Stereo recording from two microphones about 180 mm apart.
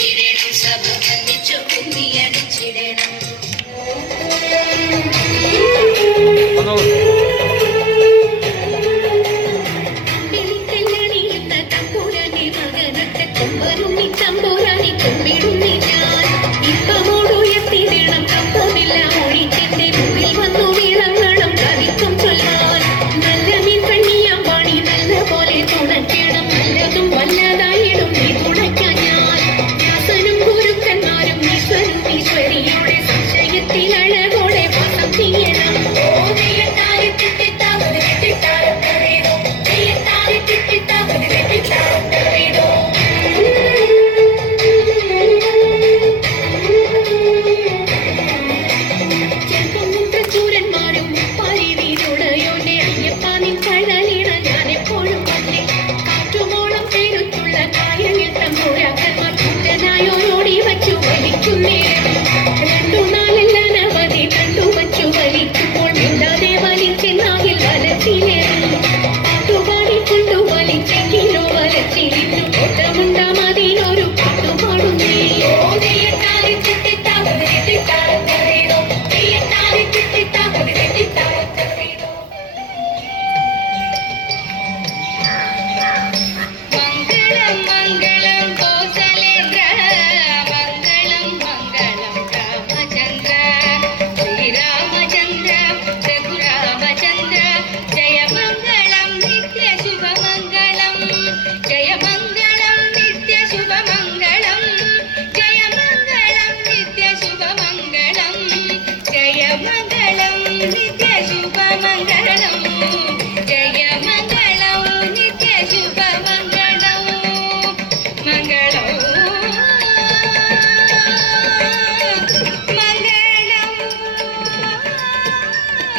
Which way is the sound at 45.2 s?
70° left (ahead or behind).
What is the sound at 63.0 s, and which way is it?
Music, 65° left (ahead or behind).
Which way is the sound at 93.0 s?
65° left (ahead or behind).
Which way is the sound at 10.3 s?
70° left (ahead or behind).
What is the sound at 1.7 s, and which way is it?
Music, 65° left (ahead or behind).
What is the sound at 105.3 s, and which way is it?
Music, 65° left (ahead or behind).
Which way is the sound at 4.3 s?
70° left (ahead or behind).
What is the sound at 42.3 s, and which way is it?
Music, 65° left (ahead or behind).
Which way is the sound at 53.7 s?
65° left (ahead or behind).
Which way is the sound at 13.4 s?
70° left (ahead or behind).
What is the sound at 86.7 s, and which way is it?
Music, 65° left (ahead or behind).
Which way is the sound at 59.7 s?
65° left (ahead or behind).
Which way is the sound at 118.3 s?
65° left (ahead or behind).